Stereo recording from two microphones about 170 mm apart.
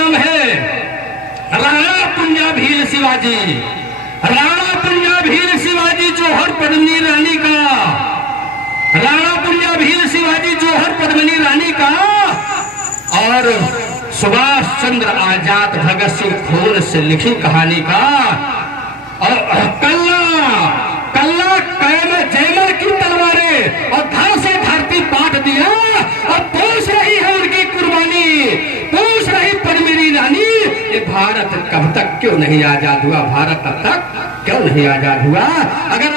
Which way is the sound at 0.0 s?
60° right (ahead or behind).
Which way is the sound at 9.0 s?
60° right (ahead or behind).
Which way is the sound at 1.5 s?
60° right (ahead or behind).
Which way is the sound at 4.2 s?
60° right (ahead or behind).